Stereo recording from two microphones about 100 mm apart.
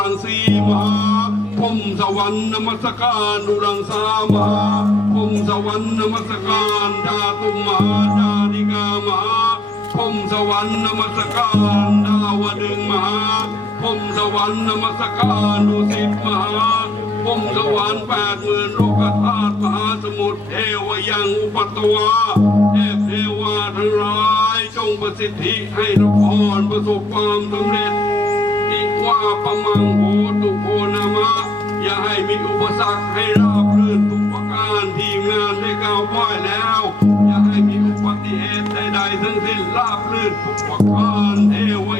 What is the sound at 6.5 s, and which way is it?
A man's voice, 25° left (ahead or behind).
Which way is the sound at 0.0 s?
25° left (ahead or behind).